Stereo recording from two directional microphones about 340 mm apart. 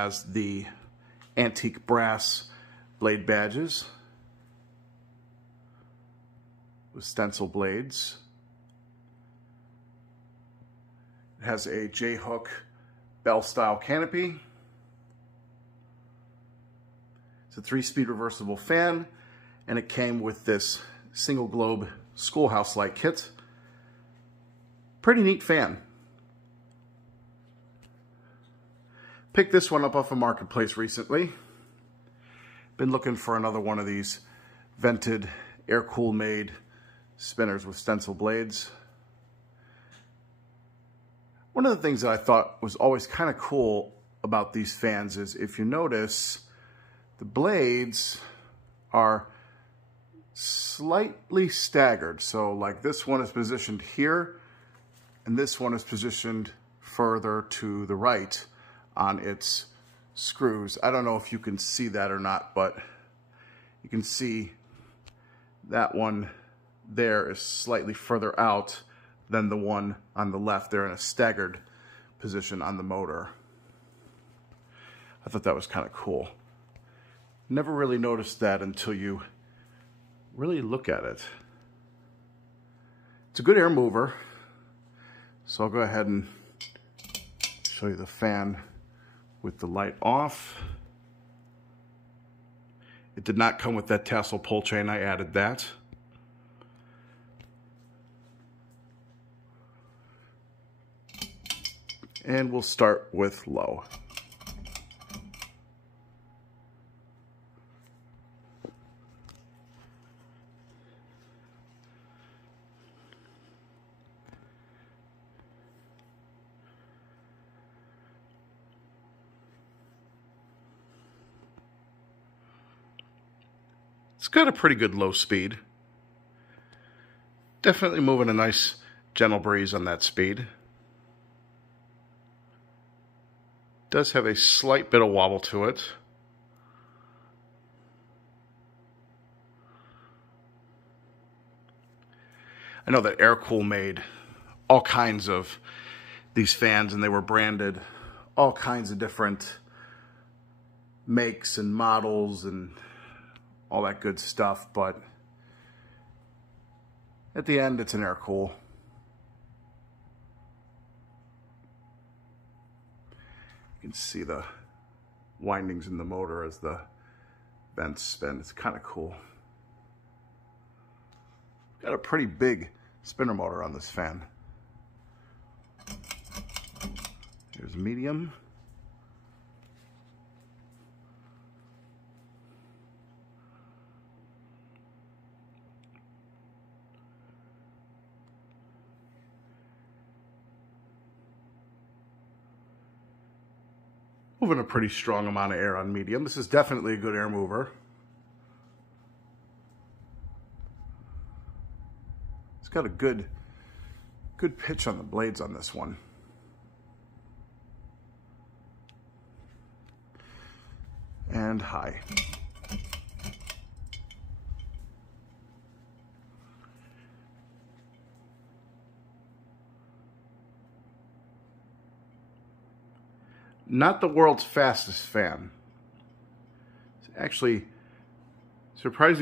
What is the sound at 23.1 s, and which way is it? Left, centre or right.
Speech, centre.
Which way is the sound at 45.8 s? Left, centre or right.
Centre.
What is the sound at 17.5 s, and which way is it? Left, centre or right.
Speech, centre.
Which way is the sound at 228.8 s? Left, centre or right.
Centre.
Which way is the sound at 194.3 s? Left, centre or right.
Centre.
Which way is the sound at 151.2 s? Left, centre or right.
Centre.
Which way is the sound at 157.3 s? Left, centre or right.
Centre.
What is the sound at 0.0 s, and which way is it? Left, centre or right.
Speech, centre.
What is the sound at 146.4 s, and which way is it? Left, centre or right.
Speech, left.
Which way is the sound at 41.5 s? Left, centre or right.
Centre.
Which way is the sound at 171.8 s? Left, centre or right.
Centre.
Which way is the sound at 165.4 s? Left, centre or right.
Centre.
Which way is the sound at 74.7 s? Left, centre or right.
Centre.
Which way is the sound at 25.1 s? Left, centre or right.
Centre.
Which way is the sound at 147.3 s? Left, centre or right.
Centre.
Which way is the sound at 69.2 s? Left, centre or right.
Centre.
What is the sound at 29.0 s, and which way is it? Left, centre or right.
Speech, centre.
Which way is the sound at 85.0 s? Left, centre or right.
Centre.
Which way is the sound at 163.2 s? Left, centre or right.
Centre.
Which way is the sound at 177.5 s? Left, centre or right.
Centre.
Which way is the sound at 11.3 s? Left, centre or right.
Centre.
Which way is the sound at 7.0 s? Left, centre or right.
Centre.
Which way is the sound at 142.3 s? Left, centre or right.
Centre.